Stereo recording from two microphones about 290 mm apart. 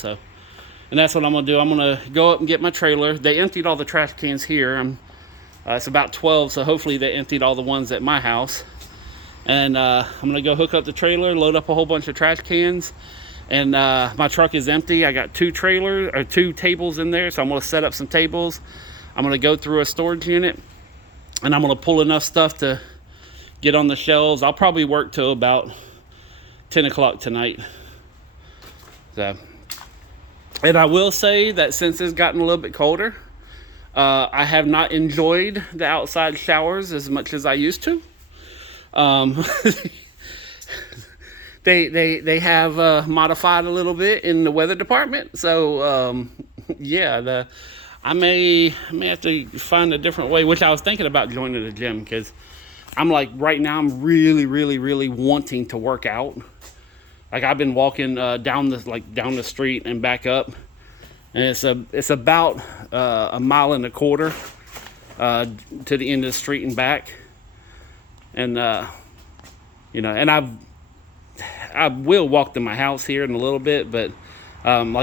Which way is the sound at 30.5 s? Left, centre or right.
Centre.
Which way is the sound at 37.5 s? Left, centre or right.
Centre.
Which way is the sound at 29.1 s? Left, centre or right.
Centre.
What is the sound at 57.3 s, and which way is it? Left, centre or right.
A man's voice, centre.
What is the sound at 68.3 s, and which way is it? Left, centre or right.
A man's voice, centre.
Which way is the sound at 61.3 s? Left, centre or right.
Centre.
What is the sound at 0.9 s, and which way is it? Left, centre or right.
Speech, right.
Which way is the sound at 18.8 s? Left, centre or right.
Centre.